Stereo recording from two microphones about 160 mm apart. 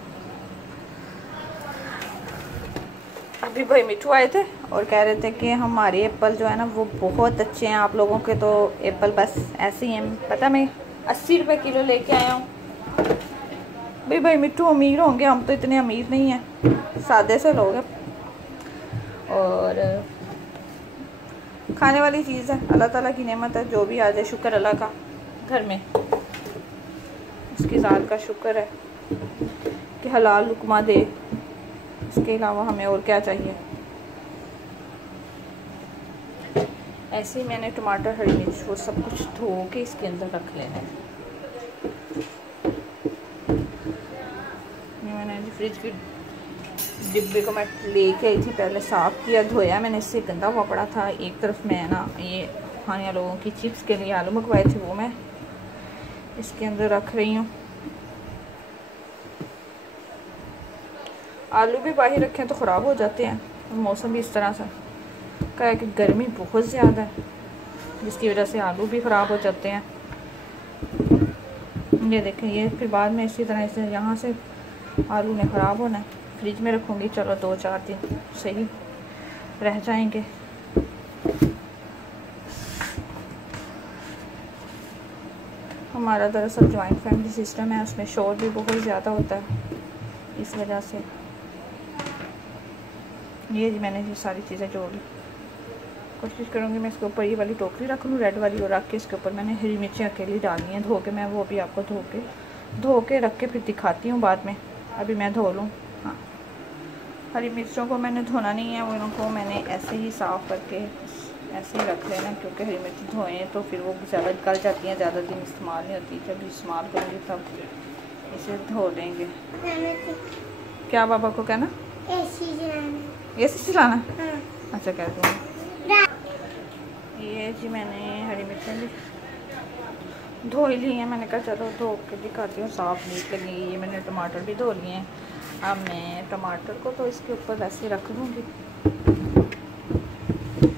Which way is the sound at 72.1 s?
10° right (ahead or behind).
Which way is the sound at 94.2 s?
5° right (ahead or behind).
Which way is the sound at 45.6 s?
Centre (ahead or behind).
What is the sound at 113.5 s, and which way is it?
A woman's voice, 10° right (ahead or behind).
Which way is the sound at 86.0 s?
10° right (ahead or behind).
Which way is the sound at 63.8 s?
10° left (ahead or behind).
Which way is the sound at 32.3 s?
20° right (ahead or behind).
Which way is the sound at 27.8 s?
10° right (ahead or behind).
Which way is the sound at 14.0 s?
Centre (ahead or behind).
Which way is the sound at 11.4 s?
25° left (ahead or behind).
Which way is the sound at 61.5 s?
10° right (ahead or behind).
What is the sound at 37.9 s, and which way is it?
A woman's voice, 10° right (ahead or behind).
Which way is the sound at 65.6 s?
10° right (ahead or behind).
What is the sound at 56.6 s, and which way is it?
A woman's voice, 15° right (ahead or behind).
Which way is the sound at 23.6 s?
15° right (ahead or behind).